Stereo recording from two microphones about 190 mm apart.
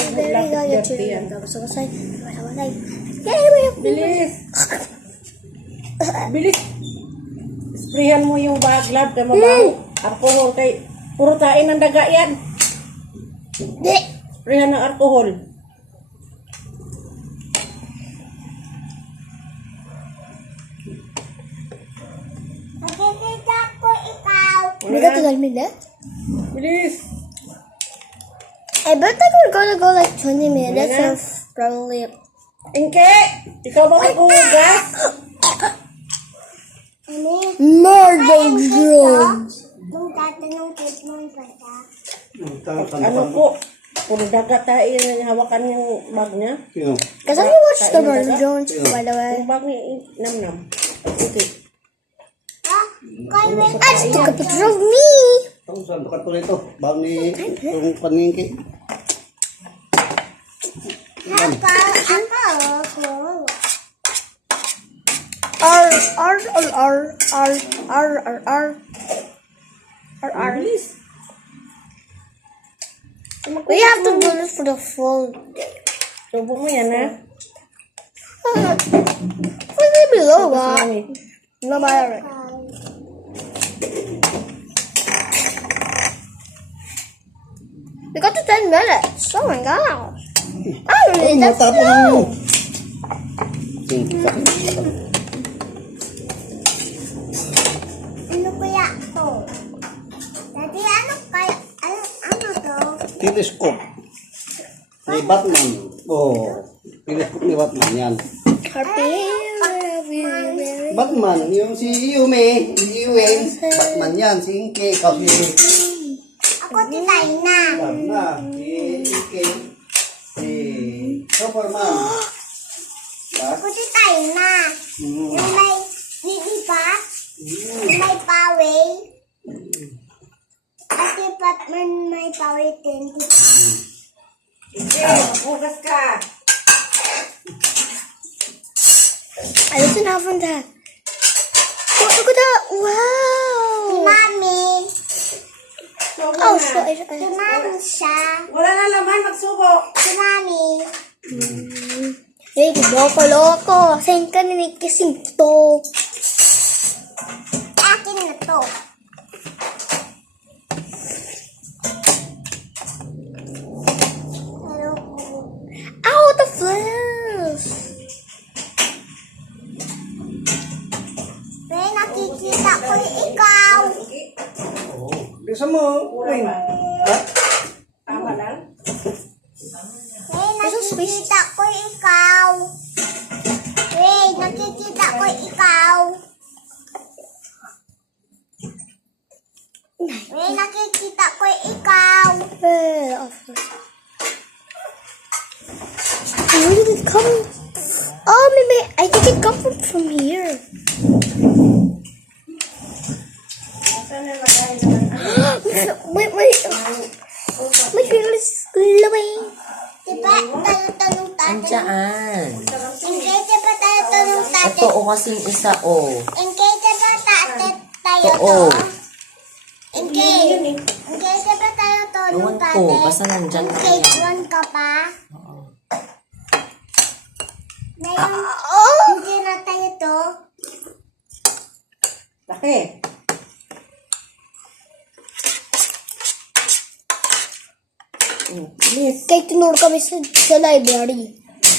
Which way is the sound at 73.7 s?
Centre (ahead or behind).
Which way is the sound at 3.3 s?
10° right (ahead or behind).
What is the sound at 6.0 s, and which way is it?
Speech, centre (ahead or behind).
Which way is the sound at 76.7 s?
40° right (ahead or behind).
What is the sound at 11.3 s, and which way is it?
Speech, 30° right (ahead or behind).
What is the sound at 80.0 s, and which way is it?
Hands, centre (ahead or behind).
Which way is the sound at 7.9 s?
35° right (ahead or behind).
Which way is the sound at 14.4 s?
35° right (ahead or behind).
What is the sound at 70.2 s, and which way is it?
Hands, centre (ahead or behind).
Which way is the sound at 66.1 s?
Centre (ahead or behind).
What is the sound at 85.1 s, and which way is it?
Mechanisms, 55° left (ahead or behind).